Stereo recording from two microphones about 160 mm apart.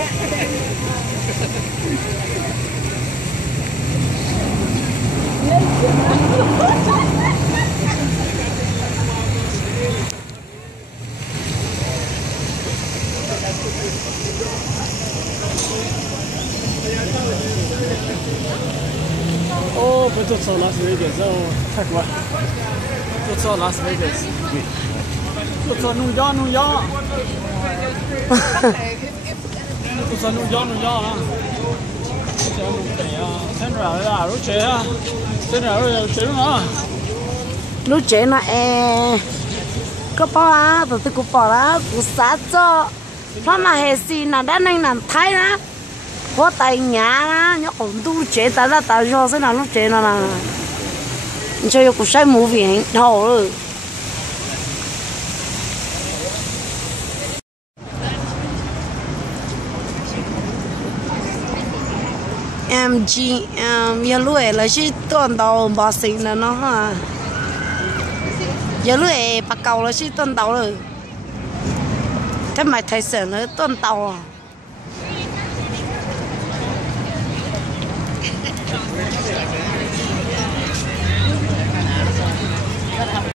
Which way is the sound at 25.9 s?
20° left (ahead or behind).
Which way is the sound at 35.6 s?
15° left (ahead or behind).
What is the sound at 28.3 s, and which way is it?
Speech, 20° left (ahead or behind).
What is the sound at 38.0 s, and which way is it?
Speech, 20° left (ahead or behind).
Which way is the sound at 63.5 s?
15° left (ahead or behind).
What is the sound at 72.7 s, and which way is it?
Speech, 15° left (ahead or behind).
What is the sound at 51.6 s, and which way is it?
Speech, 10° left (ahead or behind).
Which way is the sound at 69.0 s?
15° left (ahead or behind).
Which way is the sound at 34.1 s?
Centre (ahead or behind).